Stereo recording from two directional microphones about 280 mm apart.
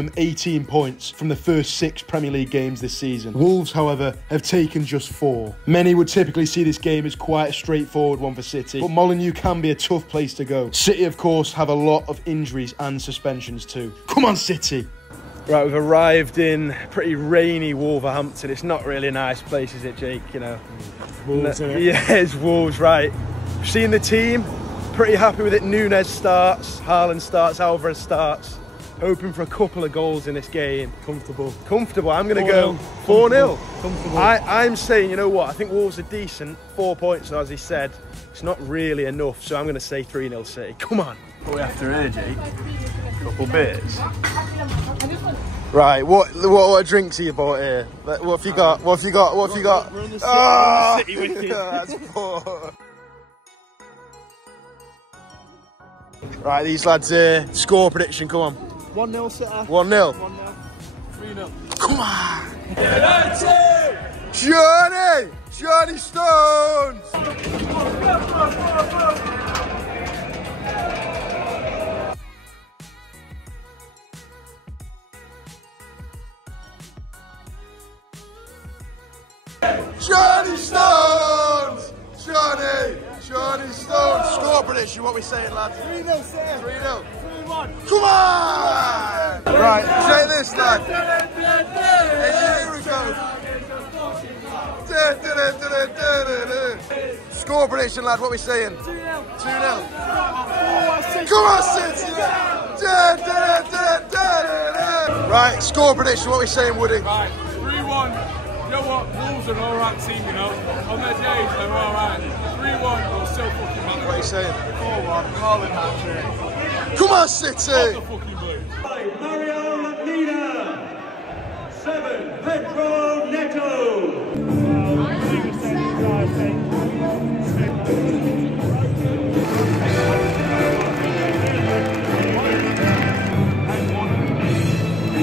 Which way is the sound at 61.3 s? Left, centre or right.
Centre.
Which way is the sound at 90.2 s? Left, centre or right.
Centre.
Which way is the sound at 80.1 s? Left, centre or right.
Centre.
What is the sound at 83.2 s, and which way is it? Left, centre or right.
Music, centre.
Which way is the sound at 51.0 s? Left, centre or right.
Right.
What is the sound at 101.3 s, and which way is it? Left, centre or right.
Speech, centre.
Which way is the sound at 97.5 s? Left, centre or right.
Centre.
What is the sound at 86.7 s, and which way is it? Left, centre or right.
Speech, centre.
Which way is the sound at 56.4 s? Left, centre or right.
Centre.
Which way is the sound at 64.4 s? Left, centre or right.
Centre.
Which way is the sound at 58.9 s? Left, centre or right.
Right.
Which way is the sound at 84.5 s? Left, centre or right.
Right.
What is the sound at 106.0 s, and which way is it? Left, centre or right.
Speech, centre.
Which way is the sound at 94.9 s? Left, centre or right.
Centre.